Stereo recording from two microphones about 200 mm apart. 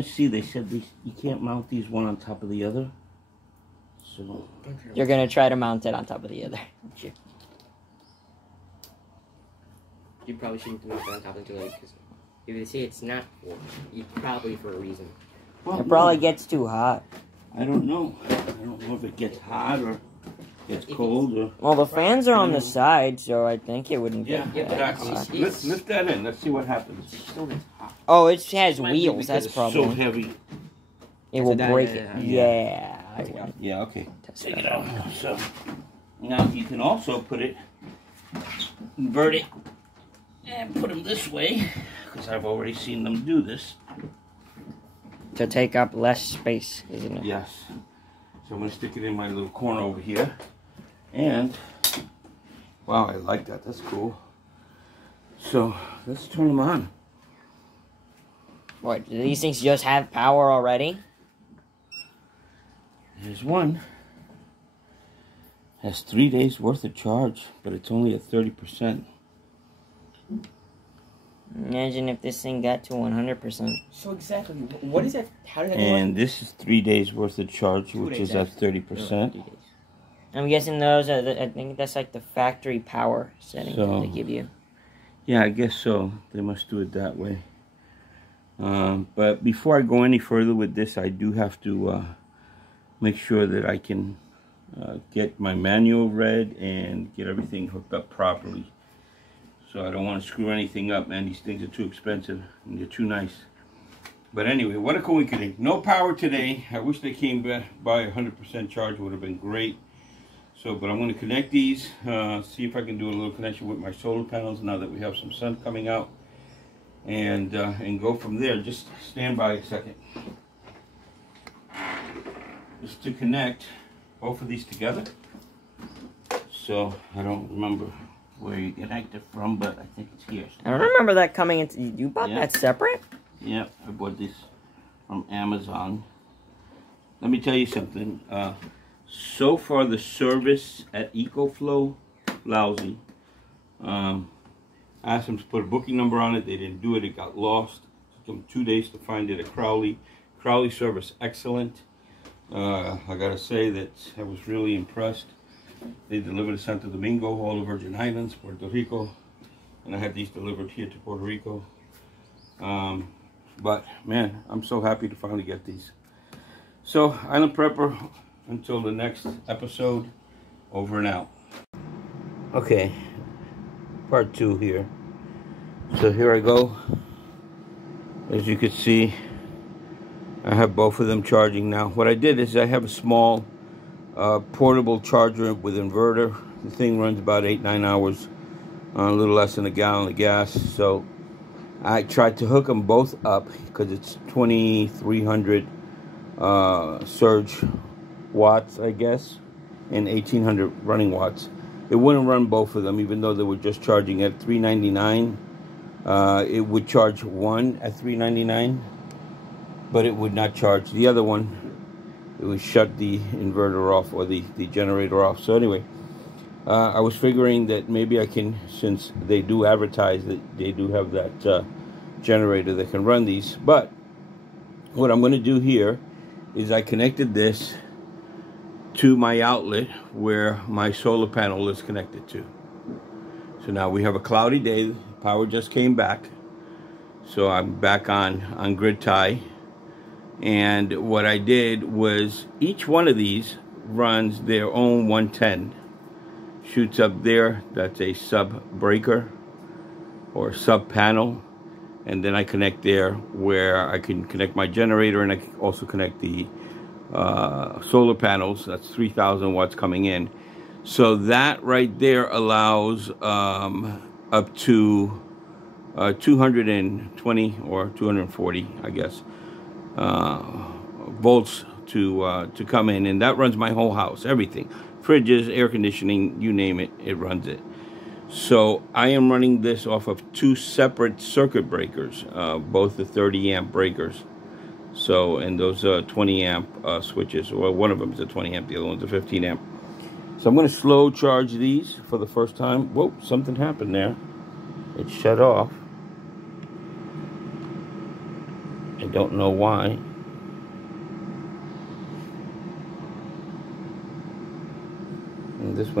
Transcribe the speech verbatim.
See, they said these, you can't mount these one on top of the other. So you're gonna try to mount it on top of the other. Sure. You probably shouldn't mount it on top until like, because if they say it's not for, you probably for a reason. Well, it probably no. gets too hot. I don't know. I don't know if it gets hot or gets if cold or. Well, the fans are on the side, so I think it wouldn't yeah, get that hot. It's, it's, Let's lift that in. Let's see what happens. It still gets hot. Oh, it has it wheels. That's probably so heavy. It will break it. Yeah. Yeah. Yeah. Okay. Take it out. So now you can also put it, invert it, and put them this way, because I've already seen them do this. To take up less space, isn't it? Yes. So I'm going to stick it in my little corner over here. And, wow, I like that. That's cool. So, let's turn them on. What, do these things just have power already? There's one. Has three days worth of charge, but it's only at thirty percent. Imagine if this thing got to one hundred percent. So exactly, what is that? How does that go? And this is three days worth of charge, Two which is at thirty percent. No, I'm guessing those are, the, I think that's like the factory power setting so, that they give you. Yeah, I guess so. They must do it that way. Um, but before I go any further with this, I do have to uh, make sure that I can uh, get my manual read and get everything hooked up properly. So I don't want to screw anything up, man. These things are too expensive and they're too nice. But anyway, what a coincidence. No power today. I wish they came by one hundred percent charge. Would have been great. So, but I'm going to connect these. Uh, see if I can do a little connection with my solar panels now that we have some sun coming out. And, uh, and go from there. Just stand by a second. Just to connect both of these together. So, I don't remember where you connect it from, but I think it's here. I don't remember that coming into. You bought yeah. that separate? Yeah, I bought this from Amazon. Let me tell you something. Uh, so far, the service at EcoFlow, lousy. Um, I asked them to put a booking number on it. They didn't do it. It got lost. It took them two days to find it at Crowley. Crowley service, excellent. Uh, I gotta say that I was really impressed. They delivered to Santo Domingo, all the Virgin Islands, Puerto Rico, and I had these delivered here to Puerto Rico. Um, but man, I'm so happy to finally get these. So Island Prepper, until the next episode, over and out. Okay, part two here. So here I go. As you can see, I have both of them charging now. What I did is I have a small uh, portable charger with inverter. The thing runs about eight, nine hours on a little less than a gallon of gas. So I tried to hook them both up because it's twenty-three hundred uh, surge watts, I guess, and eighteen hundred running watts. It wouldn't run both of them, even though they were just charging at three ninety-nine. Uh, it would charge one at three ninety-nine, but it would not charge the other one. It would shut the inverter off, or the, the generator off. So anyway, uh, I was figuring that maybe I can, since they do advertise that they do have that uh, generator that can run these. But what I'm going to do here is I connected this to my outlet where my solar panel is connected to. So now we have a cloudy day. Power just came back, so I'm back on on grid tie. And what I did was, each one of these runs their own one ten. Shoots up there, that's a sub breaker or sub panel, and then I connect there where I can connect my generator, and I can also connect the uh, solar panels. That's three thousand watts coming in. So that right there allows um, up to uh, two hundred twenty or two hundred forty, I guess, uh, volts to uh, to come in, and that runs my whole house, everything, fridges, air conditioning, you name it, it runs it. So I am running this off of two separate circuit breakers, uh, both the thirty amp breakers. So, and those uh, twenty amp uh, switches. Well, one of them is a twenty amp, the other one's a fifteen amp. So I'm going to slow charge these for the first time. Whoa, something happened there. It shut off. I don't know why. And this one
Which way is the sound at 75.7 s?
15° right (ahead or behind).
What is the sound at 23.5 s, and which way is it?
Speech, 10° left (ahead or behind).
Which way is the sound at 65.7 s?
25° right (ahead or behind).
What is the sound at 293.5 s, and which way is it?
Speech, 5° left (ahead or behind).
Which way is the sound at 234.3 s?
15° right (ahead or behind).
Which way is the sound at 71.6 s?
Centre (ahead or behind).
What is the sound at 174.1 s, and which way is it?
Speech, 25° left (ahead or behind).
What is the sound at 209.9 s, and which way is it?
Speech, 20° left (ahead or behind).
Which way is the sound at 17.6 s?
40° left (ahead or behind).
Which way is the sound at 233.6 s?
Centre (ahead or behind).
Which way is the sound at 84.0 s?
Centre (ahead or behind).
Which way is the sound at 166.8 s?
10° right (ahead or behind).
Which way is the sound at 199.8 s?
15° left (ahead or behind).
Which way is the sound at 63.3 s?
15° right (ahead or behind).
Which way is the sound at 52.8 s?
25° left (ahead or behind).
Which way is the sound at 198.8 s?
30° left (ahead or behind).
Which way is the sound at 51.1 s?
Centre (ahead or behind).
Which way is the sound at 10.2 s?
55° left (ahead or behind).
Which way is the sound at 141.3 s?
5° left (ahead or behind).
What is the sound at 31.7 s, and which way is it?
Speech, 15° left (ahead or behind).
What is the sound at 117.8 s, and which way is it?
Speech, centre (ahead or behind).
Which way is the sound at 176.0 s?
20° left (ahead or behind).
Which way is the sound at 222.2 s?
15° left (ahead or behind).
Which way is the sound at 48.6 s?
20° right (ahead or behind).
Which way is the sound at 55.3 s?
10° right (ahead or behind).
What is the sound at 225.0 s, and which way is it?
Speech, 20° left (ahead or behind).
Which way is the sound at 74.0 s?
30° right (ahead or behind).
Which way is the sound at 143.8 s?
10° right (ahead or behind).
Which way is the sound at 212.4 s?
15° left (ahead or behind).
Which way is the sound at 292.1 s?
25° left (ahead or behind).